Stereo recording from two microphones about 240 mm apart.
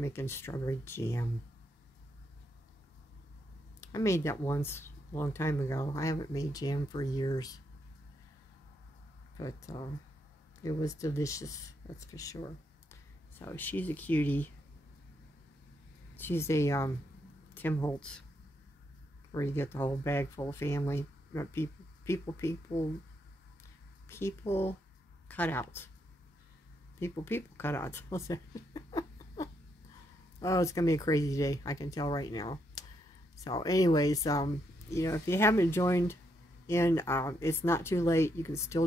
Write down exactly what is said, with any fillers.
making strawberry jam. I made that once a long time ago. I haven't made jam for years. But uh, it was delicious, that's for sure. So she's a cutie. She's a um, Tim Holtz, where you get the whole bag full of family. People, people, people, people cutouts. People, people cutouts. What's that? Oh, it's going to be a crazy day. I can tell right now. So anyways, um, you know, if you haven't joined in, um, it's not too late. You can still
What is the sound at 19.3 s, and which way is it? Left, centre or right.
Speech, centre.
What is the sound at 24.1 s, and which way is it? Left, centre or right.
Speech, centre.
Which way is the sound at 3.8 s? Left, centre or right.
Centre.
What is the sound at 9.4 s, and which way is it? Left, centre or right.
Speech, centre.